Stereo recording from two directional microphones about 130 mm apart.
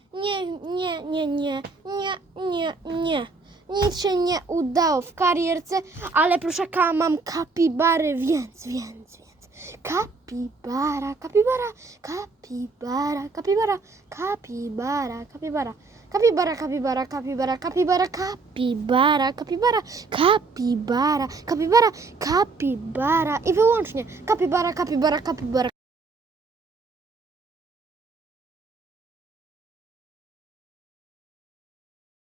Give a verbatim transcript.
Nie, nie, nie, nie, nie, nie, nie. Nic się nie udało w karierce, ale proszę, mam kapibary, więc, więc, więc. Kapibara, kapibara, kapibara, kapibara, kapibara, kapibara. Kapibara, kapibara, kapibara, kapibara, kapibara, kapibara, kapibara, kapibara, kapibara i wyłącznie kapibara, kapibara, kapibara.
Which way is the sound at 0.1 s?
40° right (ahead or behind).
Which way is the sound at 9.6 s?
20° right (ahead or behind).